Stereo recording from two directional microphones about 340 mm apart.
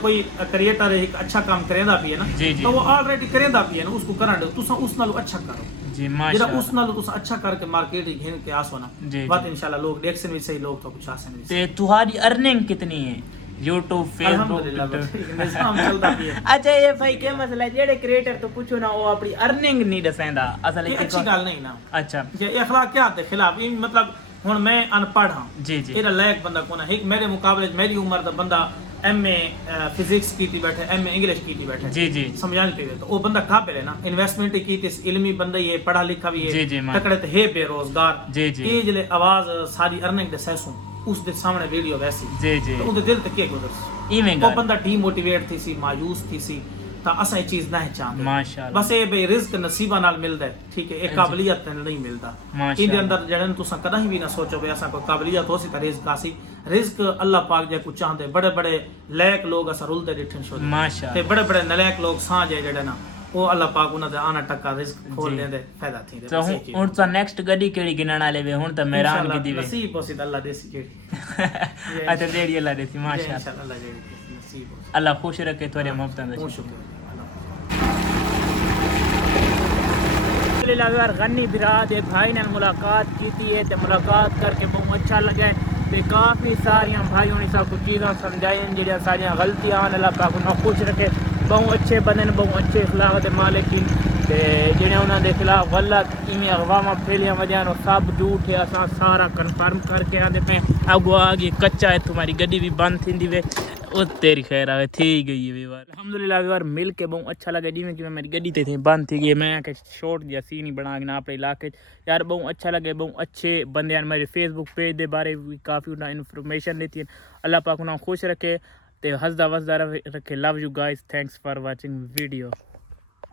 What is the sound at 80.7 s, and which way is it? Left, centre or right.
Speech, centre.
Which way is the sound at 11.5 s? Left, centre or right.
Centre.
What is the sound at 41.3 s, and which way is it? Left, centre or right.
A man's voice, centre.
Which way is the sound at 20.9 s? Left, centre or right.
Centre.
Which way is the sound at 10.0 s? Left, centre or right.
Centre.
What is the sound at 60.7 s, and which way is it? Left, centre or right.
A man's voice, centre.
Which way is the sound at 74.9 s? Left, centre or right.
Centre.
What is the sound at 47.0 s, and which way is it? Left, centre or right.
A man's voice, centre.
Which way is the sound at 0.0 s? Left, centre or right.
Centre.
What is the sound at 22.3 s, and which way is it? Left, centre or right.
A man's voice, centre.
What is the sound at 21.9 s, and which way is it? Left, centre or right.
A man's voice, centre.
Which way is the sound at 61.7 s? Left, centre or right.
Centre.